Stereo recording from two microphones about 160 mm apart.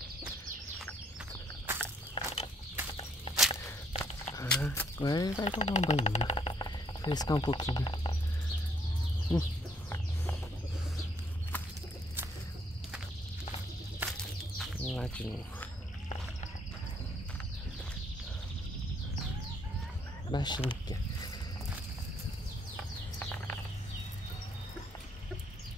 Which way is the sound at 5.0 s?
25° left (ahead or behind).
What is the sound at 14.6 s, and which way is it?
Speech, 5° left (ahead or behind).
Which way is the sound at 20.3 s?
25° left (ahead or behind).